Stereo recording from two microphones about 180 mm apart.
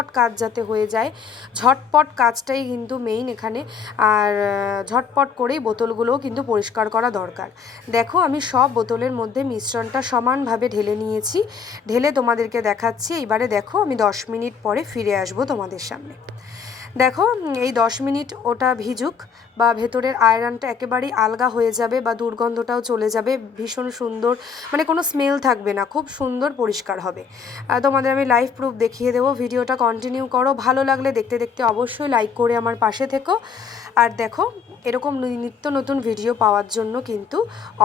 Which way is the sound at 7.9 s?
20° right (ahead or behind).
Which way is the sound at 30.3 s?
5° right (ahead or behind).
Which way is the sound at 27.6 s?
20° right (ahead or behind).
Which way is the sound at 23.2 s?
20° right (ahead or behind).